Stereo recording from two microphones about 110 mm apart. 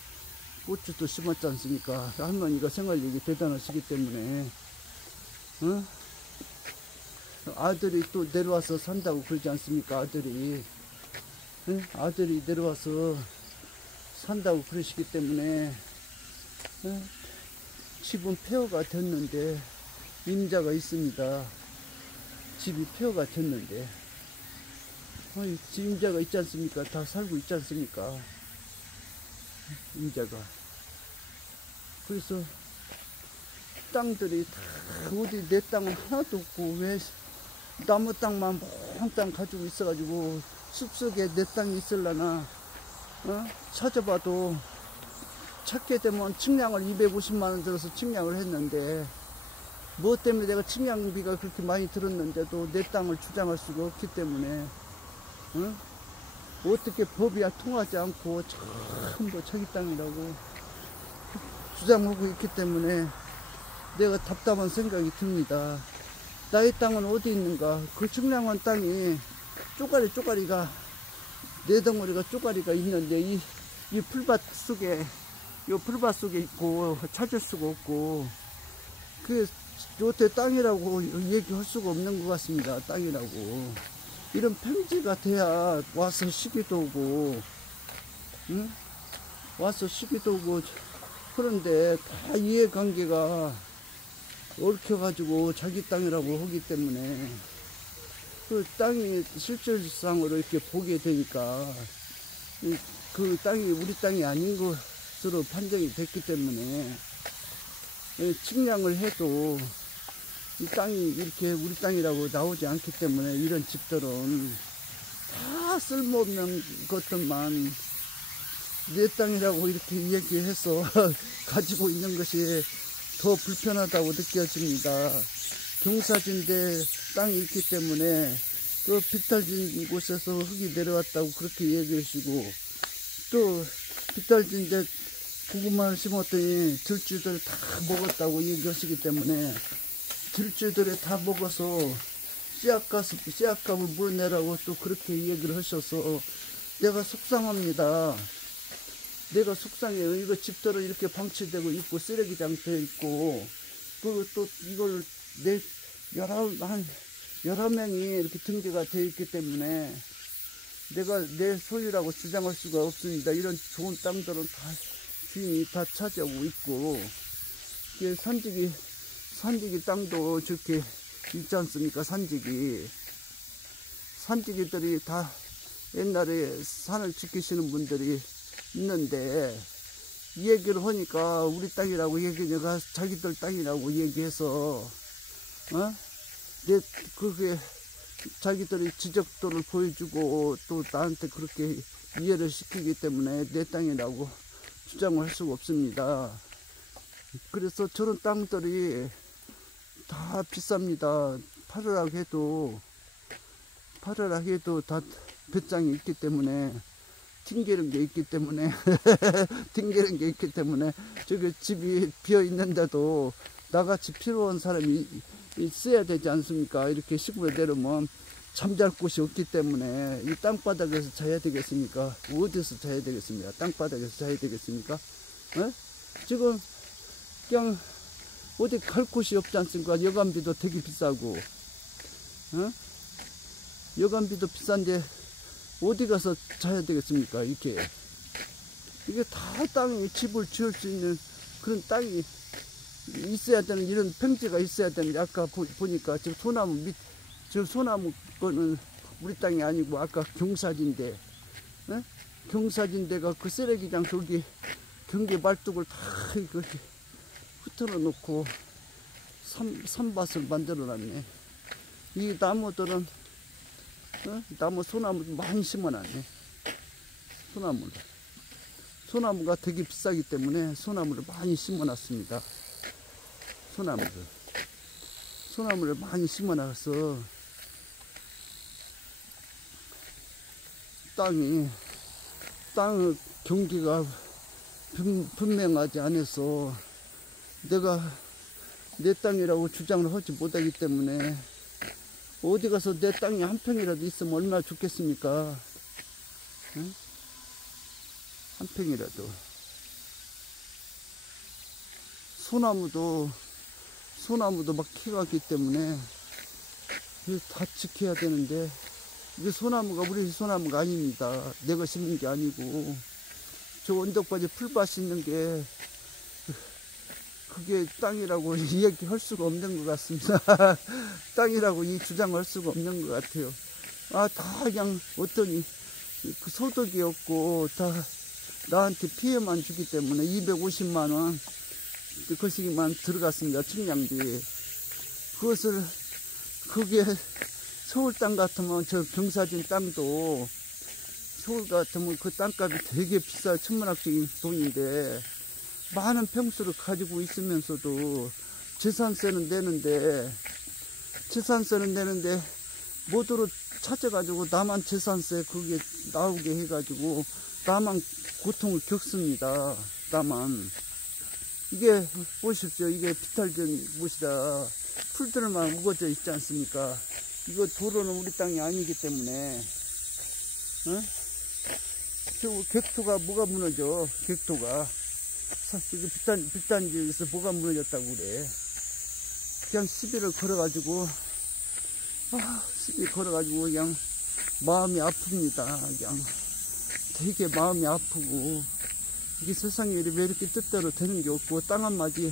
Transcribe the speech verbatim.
고추도 심었지 않습니까? 할머니가 생활력이 대단하시기 때문에, 어? 아들이 또 내려와서 산다고 그러지 않습니까? 아들이, 어? 아들이 내려와서 산다고 그러시기 때문에, 어? 집은 폐허가 됐는데, 임자가 있습니다. 집이 폐허가 됐는데, 어, 임자가 있지 않습니까? 다 살고 있지 않습니까? 임자가. 그래서 땅들이 다 어디 내 땅은 하나도 없고 왜 나무 땅만 몽땅 가지고 있어가지고 숲속에 내 땅이 있을라나, 어? 찾아봐도 찾게 되면 측량을 이백오십만 원 들어서 측량을 했는데 뭐 때문에 내가 측량비가 그렇게 많이 들었는데도 내 땅을 주장할 수가 없기 때문에, 어? 어떻게 법이 통하지 않고 전부 자기 땅이라고 주장하고 있기 때문에 내가 답답한 생각이 듭니다. 나의 땅은 어디 있는가? 그 측량한 땅이 쪼가리 쪼가리가 내 덩어리가 쪼가리가 있는데 이, 이 풀밭 속에 이 풀밭 속에 있고 찾을 수가 없고 그 요때 땅이라고 얘기할 수가 없는 것 같습니다. 땅이라고. 이런 평지가 돼야 와서 쉬기도 오고, 응? 와서 쉬기도 오고, 그런데 다 이해관계가 얽혀가지고 자기 땅이라고 하기 때문에, 그 땅이 실질상으로 이렇게 보게 되니까, 그 땅이 우리 땅이 아닌 것으로 판정이 됐기 때문에, 측량을 해도, 이 땅이 이렇게 우리 땅이라고 나오지 않기 때문에 이런 집들은 다 쓸모없는 것들만 내 땅이라고 이렇게 얘기해서 가지고 있는 것이 더 불편하다고 느껴집니다. 경사진데 땅이 있기 때문에 또 비탈진 곳에서 흙이 내려왔다고 그렇게 얘기하시고 또 비탈진데 고구마를 심었더니 들쥐들 다 먹었다고 얘기하시기 때문에 들쥐들이 다 먹어서 씨앗값, 씨앗값을 물어내라고 또 그렇게 얘기를 하셔서 내가 속상합니다. 내가 속상해요. 이거 집들은 이렇게 방치되고 있고 쓰레기장 되어 있고 그리고 또 이걸 내 여러 한 여러 명이 이렇게 등재가 되어 있기 때문에 내가 내 소유라고 주장할 수가 없습니다. 이런 좋은 땅들은 다 주인이 다 차지하고 있고 이게 산지기 산지기 땅도 저렇게 있지 않습니까? 산지기. 산지기들이 다 옛날에 산을 지키시는 분들이 있는데, 이 얘기를 하니까 우리 땅이라고 얘기하니까 자기들 땅이라고 얘기해서, 어? 내, 그게 자기들이 지적도를 보여주고 또 나한테 그렇게 이해를 시키기 때문에 내 땅이라고 주장을 할 수가 없습니다. 그래서 저런 땅들이 다 비쌉니다. 팔으라 해도 팔으라 해도 다 배짱이 있기 때문에, 튕기는 게 있기 때문에 튕기는 게 있기 때문에 저기 집이 비어 있는데도 나같이 필요한 사람이 있어야 되지 않습니까? 이렇게 시골에 내려오면 잠잘 곳이 없기 때문에 이 땅바닥에서 자야 되겠습니까? 어디서 자야 되겠습니까? 땅바닥에서 자야 되겠습니까? 에? 지금 그냥 어디 갈 곳이 없지 않습니까? 여간비도 되게 비싸고, 에? 여간비도 비싼데 어디 가서 자야 되겠습니까? 이렇게 이게 다 땅에 집을 지을 수 있는 그런 땅이 있어야 되는, 이런 평지가 있어야 되는데, 아까 보, 보니까 저 소나무 밑, 저 소나무 거는 우리 땅이 아니고 아까 경사진대, 에? 경사진대가 그 쓰레기장 저기 경계 말뚝을 다 그렇게 흩어져 놓고 산, 산밭을 만들어 놨네. 이 나무들은, 어? 나무, 소나무 많이 심어 놨네. 소나무를. 소나무가 되게 비싸기 때문에 소나무를 많이 심어 놨습니다. 소나무를. 소나무를 많이 심어 놔서 땅이, 땅의 경계가 분, 분명하지 않아서 내가 내 땅이라고 주장을 하지 못하기 때문에 어디 가서 내 땅이 한 평이라도 있으면 얼마나 좋겠습니까? 응? 한 평이라도. 소나무도, 소나무도 막 키워갔기 때문에 다 지켜야 되는데, 이게 소나무가 우리 소나무가 아닙니다. 내가 심은 게 아니고, 저 언덕바지 풀밭이 있는 게 그게 땅이라고 이야기할 수가 없는 것 같습니다. 땅이라고 이 주장할 수가 없는 것 같아요. 아, 다 그냥 어떠니 그 소득이 없고 다 나한테 피해만 주기 때문에 이백오십만 원 그것이만 들어갔습니다. 측량비. 그것을, 그게 서울 땅 같으면, 저 경사진 땅도 서울 같으면 그 땅값이 되게 비싸, 천문학적인 돈인데, 많은 평수를 가지고 있으면서도 재산세는 내는데, 재산세는 내는데, 모두로 찾아가지고 나만 재산세 그게 나오게 해가지고, 나만 고통을 겪습니다. 나만. 이게, 보십시오. 이게 비탈전 곳이다. 풀들만 우거져 있지 않습니까? 이거 도로는 우리 땅이 아니기 때문에, 어? 저 객토가 뭐가 무너져? 객토가. 이거 비탄, 비탄지에서 뭐가 무너졌다고 그래. 그냥 시비를 걸어가지고, 아, 시비 걸어가지고 그냥 마음이 아픕니다. 그냥 되게 마음이 아프고, 이게 세상에 왜 이렇게 뜻대로 되는 게 없고, 땅 한마디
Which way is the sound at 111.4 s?
45° left (ahead or behind).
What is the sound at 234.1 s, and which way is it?
Speech, 30° left (ahead or behind).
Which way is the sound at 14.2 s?
40° left (ahead or behind).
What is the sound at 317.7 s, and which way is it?
Speech, 35° left (ahead or behind).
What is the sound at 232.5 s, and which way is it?
Speech, 50° left (ahead or behind).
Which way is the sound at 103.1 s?
45° left (ahead or behind).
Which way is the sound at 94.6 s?
55° left (ahead or behind).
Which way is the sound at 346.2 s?
35° left (ahead or behind).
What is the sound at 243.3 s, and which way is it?
Speech, 40° left (ahead or behind).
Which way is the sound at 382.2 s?
30° left (ahead or behind).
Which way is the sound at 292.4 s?
50° left (ahead or behind).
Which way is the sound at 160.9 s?
30° left (ahead or behind).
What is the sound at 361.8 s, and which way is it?
Speech, 30° left (ahead or behind).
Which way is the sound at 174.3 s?
35° left (ahead or behind).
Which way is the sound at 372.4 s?
25° left (ahead or behind).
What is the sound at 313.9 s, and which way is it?
Speech, 35° left (ahead or behind).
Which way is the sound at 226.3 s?
50° left (ahead or behind).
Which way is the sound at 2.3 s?
45° left (ahead or behind).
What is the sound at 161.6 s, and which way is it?
Speech, 30° left (ahead or behind).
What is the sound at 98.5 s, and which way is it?
Speech, 50° left (ahead or behind).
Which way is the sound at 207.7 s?
35° left (ahead or behind).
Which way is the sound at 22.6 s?
45° left (ahead or behind).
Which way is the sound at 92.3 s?
55° left (ahead or behind).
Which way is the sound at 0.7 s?
40° left (ahead or behind).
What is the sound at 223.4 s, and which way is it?
Speech, 30° left (ahead or behind).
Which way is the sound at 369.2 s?
25° left (ahead or behind).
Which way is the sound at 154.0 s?
40° left (ahead or behind).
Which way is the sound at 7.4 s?
35° left (ahead or behind).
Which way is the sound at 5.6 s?
45° left (ahead or behind).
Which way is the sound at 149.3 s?
40° left (ahead or behind).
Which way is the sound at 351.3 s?
35° left (ahead or behind).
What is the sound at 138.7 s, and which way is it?
Speech, 40° left (ahead or behind).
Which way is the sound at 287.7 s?
45° left (ahead or behind).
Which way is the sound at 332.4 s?
40° left (ahead or behind).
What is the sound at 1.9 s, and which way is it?
Speech, 25° left (ahead or behind).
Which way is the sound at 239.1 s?
40° left (ahead or behind).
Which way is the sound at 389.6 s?
40° left (ahead or behind).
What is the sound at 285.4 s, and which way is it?
Speech, 45° left (ahead or behind).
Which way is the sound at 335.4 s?
35° left (ahead or behind).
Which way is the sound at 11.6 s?
40° left (ahead or behind).